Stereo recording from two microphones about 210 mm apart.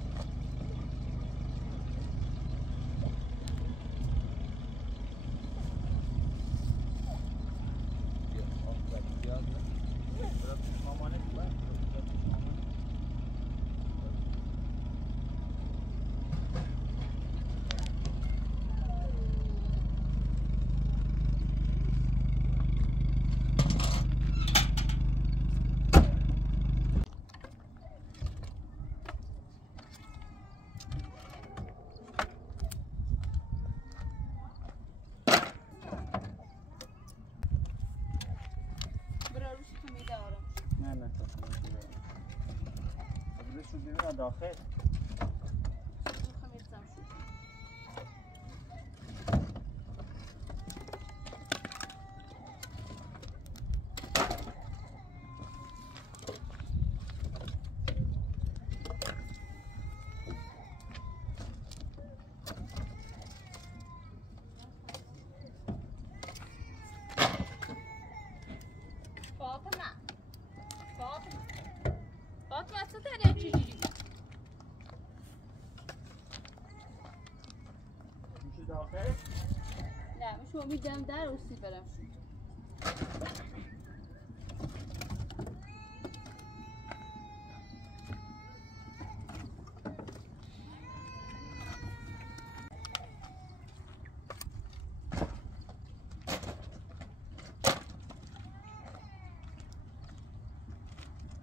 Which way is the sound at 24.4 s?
30° left (ahead or behind).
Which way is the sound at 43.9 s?
15° left (ahead or behind).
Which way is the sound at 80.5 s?
25° left (ahead or behind).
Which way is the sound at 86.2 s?
30° left (ahead or behind).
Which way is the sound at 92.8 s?
20° left (ahead or behind).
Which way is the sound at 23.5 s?
25° left (ahead or behind).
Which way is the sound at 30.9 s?
5° left (ahead or behind).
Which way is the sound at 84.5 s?
25° left (ahead or behind).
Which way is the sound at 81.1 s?
25° left (ahead or behind).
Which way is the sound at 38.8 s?
20° left (ahead or behind).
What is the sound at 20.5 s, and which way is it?
Vehicle, 15° left (ahead or behind).